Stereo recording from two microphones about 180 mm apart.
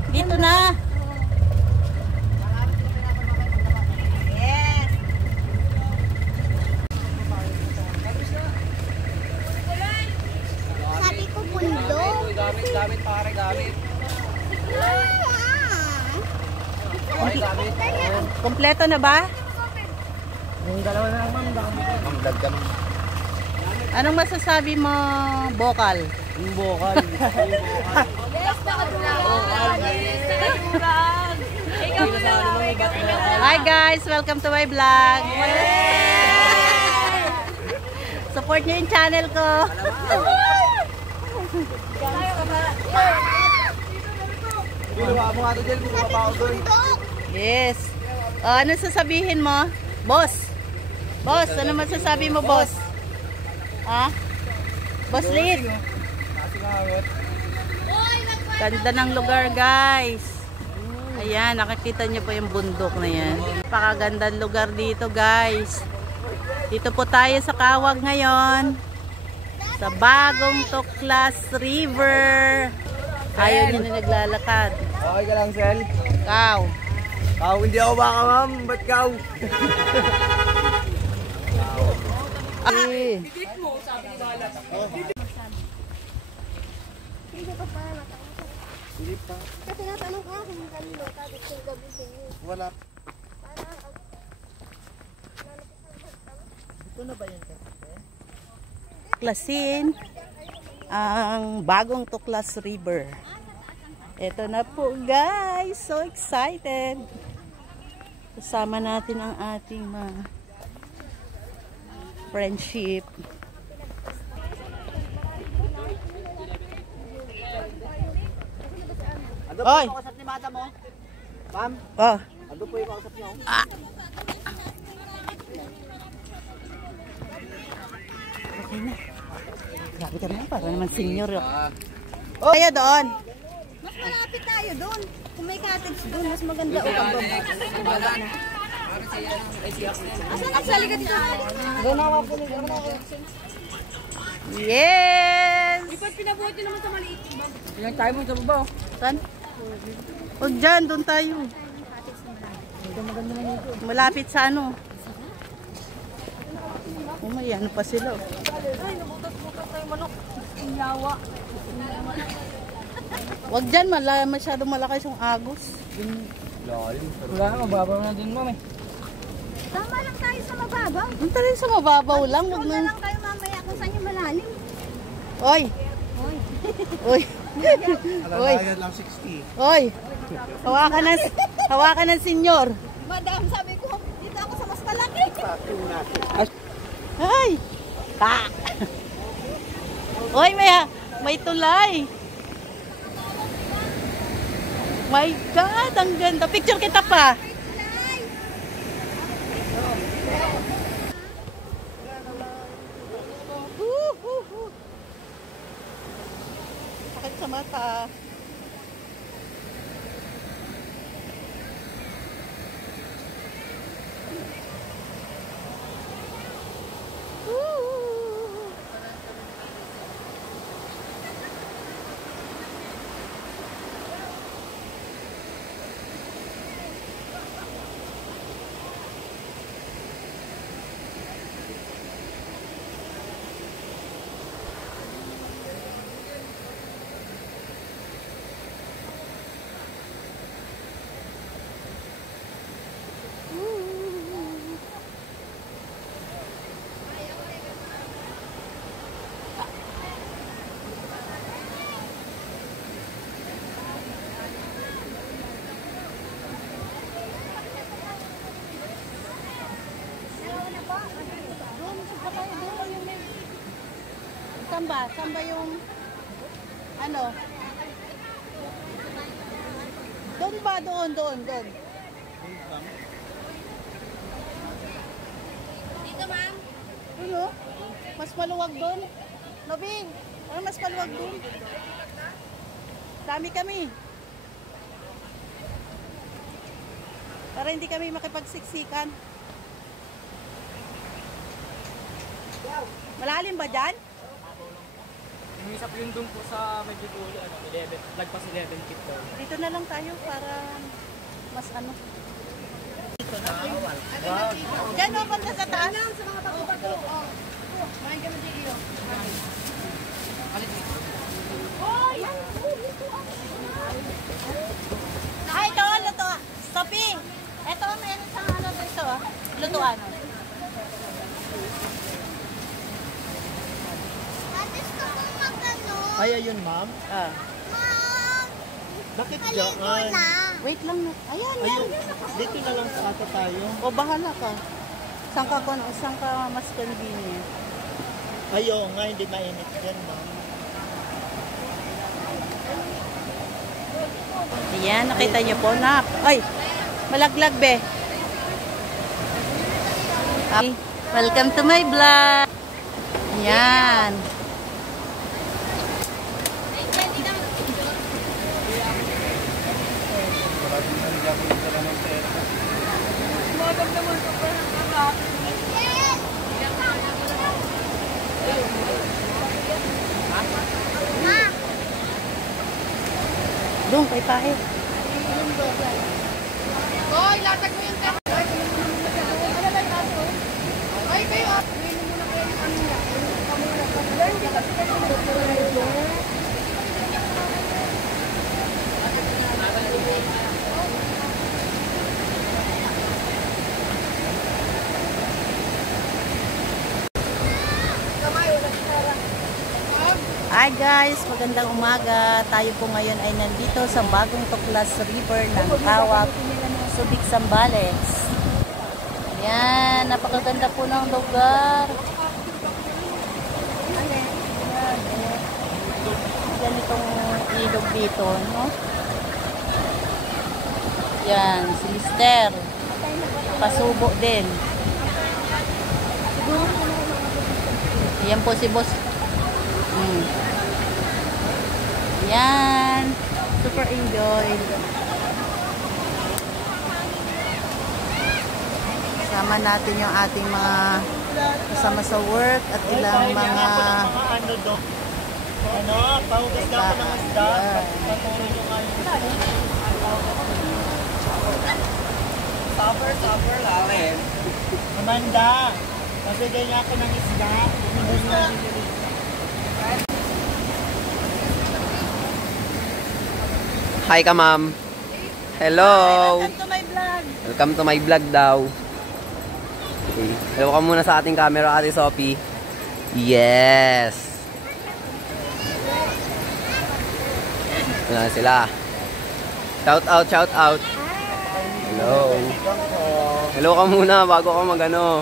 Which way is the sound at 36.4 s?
5° right (ahead or behind).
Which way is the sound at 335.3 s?
20° left (ahead or behind).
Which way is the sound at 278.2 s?
20° right (ahead or behind).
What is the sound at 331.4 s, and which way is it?
Speech, 20° left (ahead or behind).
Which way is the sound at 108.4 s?
10° right (ahead or behind).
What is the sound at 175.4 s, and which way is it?
Speech, 20° right (ahead or behind).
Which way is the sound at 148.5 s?
65° right (ahead or behind).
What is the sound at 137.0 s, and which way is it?
Speech, 65° left (ahead or behind).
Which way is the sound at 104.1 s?
10° right (ahead or behind).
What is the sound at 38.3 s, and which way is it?
Speech, 10° right (ahead or behind).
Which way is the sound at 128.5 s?
10° left (ahead or behind).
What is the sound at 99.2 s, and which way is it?
A woman's voice, 10° right (ahead or behind).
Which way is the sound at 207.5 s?
10° right (ahead or behind).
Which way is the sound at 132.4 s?
15° right (ahead or behind).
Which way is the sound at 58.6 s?
10° right (ahead or behind).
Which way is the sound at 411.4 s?
5° left (ahead or behind).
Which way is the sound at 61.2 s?
5° right (ahead or behind).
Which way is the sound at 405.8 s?
15° left (ahead or behind).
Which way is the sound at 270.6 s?
20° right (ahead or behind).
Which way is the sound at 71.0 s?
10° right (ahead or behind).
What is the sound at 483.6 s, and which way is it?
Speech, 5° right (ahead or behind).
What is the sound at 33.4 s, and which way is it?
Speech, 5° right (ahead or behind).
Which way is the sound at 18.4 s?
10° right (ahead or behind).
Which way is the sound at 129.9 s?
15° left (ahead or behind).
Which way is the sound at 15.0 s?
45° right (ahead or behind).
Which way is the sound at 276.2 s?
45° right (ahead or behind).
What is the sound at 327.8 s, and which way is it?
Child singing, 65° left (ahead or behind).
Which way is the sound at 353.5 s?
5° left (ahead or behind).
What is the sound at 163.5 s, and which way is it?
Speech, 20° right (ahead or behind).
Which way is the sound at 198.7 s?
65° left (ahead or behind).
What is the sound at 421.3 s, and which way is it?
Speech, 5° left (ahead or behind).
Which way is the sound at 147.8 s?
55° right (ahead or behind).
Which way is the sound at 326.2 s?
60° right (ahead or behind).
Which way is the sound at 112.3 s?
10° right (ahead or behind).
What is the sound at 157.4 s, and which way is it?
Speech, 20° right (ahead or behind).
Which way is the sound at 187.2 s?
5° left (ahead or behind).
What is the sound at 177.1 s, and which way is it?
Speech, 15° right (ahead or behind).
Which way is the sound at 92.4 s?
15° right (ahead or behind).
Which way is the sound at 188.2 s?
5° left (ahead or behind).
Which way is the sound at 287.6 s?
15° right (ahead or behind).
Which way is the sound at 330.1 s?
15° left (ahead or behind).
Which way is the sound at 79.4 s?
45° right (ahead or behind).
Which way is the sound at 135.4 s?
30° left (ahead or behind).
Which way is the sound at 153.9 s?
15° right (ahead or behind).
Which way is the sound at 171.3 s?
15° right (ahead or behind).